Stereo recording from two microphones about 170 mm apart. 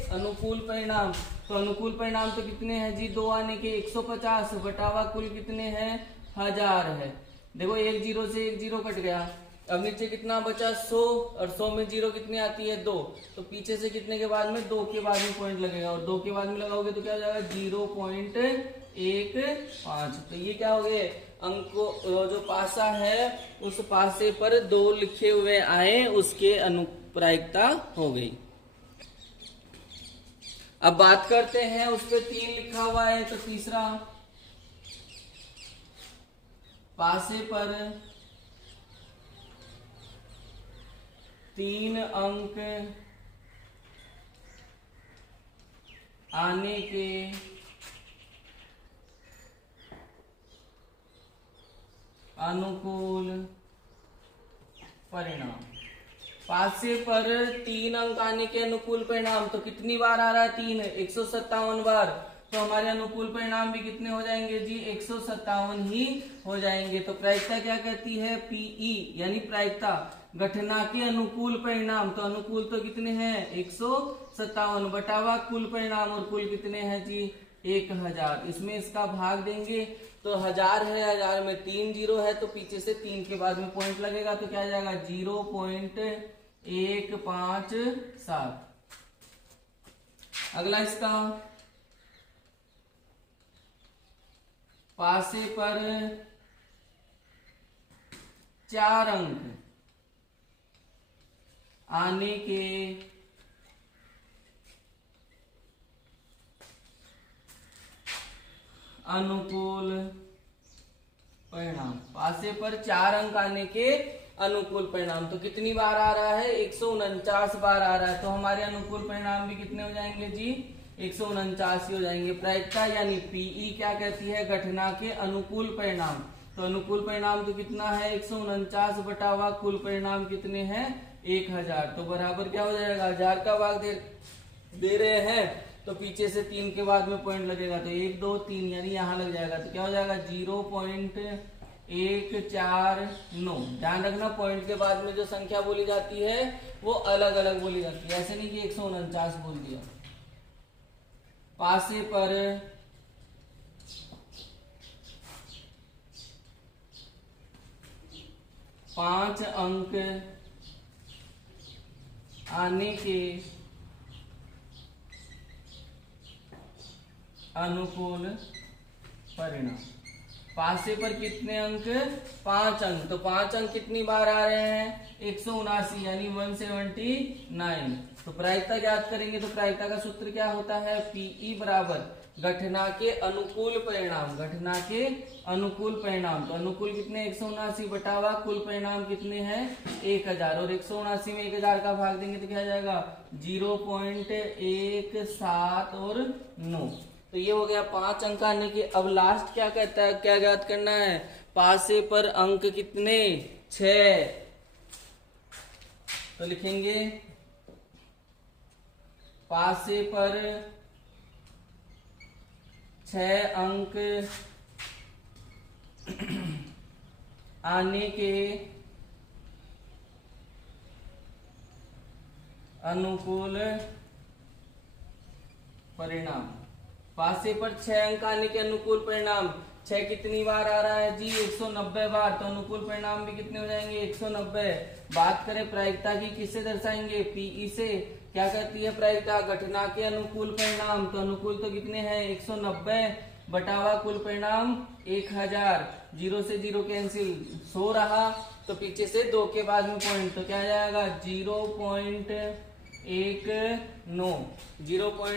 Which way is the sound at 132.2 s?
10° left (ahead or behind).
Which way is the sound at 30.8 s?
75° left (ahead or behind).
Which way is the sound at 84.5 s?
10° left (ahead or behind).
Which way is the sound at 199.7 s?
70° left (ahead or behind).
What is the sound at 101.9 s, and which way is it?
Speech, 15° left (ahead or behind).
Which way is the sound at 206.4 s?
20° left (ahead or behind).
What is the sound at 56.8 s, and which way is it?
Speech, 15° left (ahead or behind).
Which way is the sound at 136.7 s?
20° left (ahead or behind).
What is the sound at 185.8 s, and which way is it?
Speech, 10° left (ahead or behind).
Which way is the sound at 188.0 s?
15° left (ahead or behind).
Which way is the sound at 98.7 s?
15° left (ahead or behind).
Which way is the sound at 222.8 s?
10° left (ahead or behind).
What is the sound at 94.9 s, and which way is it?
A man's voice, 20° left (ahead or behind).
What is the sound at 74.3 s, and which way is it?
A man's voice, 15° left (ahead or behind).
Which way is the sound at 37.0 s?
20° left (ahead or behind).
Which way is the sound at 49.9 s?
60° left (ahead or behind).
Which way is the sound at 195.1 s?
5° left (ahead or behind).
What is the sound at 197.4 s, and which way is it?
Speech, 25° left (ahead or behind).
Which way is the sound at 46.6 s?
15° left (ahead or behind).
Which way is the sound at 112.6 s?
10° left (ahead or behind).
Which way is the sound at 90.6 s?
25° left (ahead or behind).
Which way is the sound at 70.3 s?
15° left (ahead or behind).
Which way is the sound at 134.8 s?
30° left (ahead or behind).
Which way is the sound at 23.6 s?
50° left (ahead or behind).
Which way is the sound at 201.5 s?
45° left (ahead or behind).